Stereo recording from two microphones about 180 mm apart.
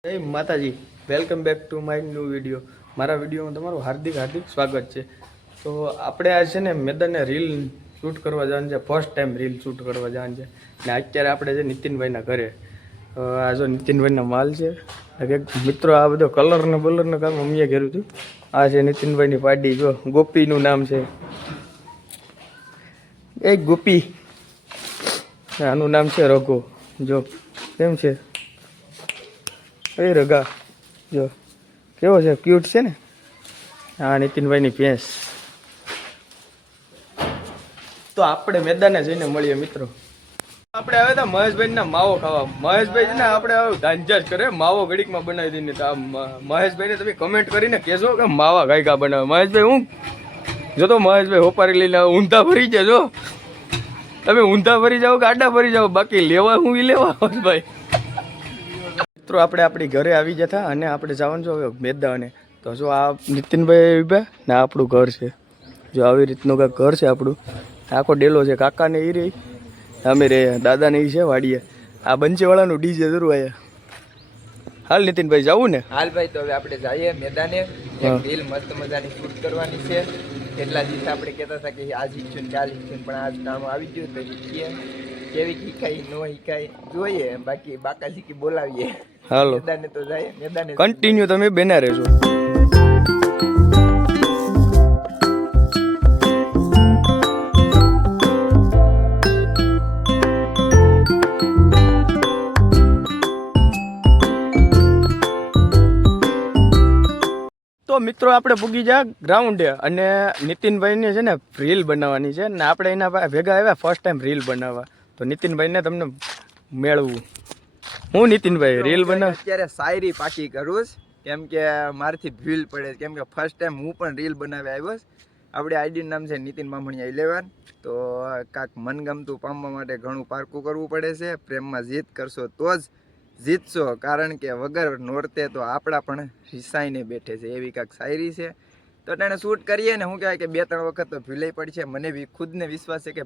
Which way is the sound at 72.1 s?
5° right (ahead or behind).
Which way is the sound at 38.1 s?
Centre (ahead or behind).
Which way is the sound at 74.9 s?
10° right (ahead or behind).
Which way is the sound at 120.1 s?
15° right (ahead or behind).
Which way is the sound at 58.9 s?
Centre (ahead or behind).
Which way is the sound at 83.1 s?
10° left (ahead or behind).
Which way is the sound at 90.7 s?
10° right (ahead or behind).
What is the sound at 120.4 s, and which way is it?
A man's voice, centre (ahead or behind).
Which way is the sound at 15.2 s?
5° left (ahead or behind).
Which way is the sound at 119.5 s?
5° right (ahead or behind).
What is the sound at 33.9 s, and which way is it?
Speech, 5° left (ahead or behind).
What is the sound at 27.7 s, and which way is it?
Speech, 10° left (ahead or behind).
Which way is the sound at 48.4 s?
Centre (ahead or behind).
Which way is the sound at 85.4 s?
15° left (ahead or behind).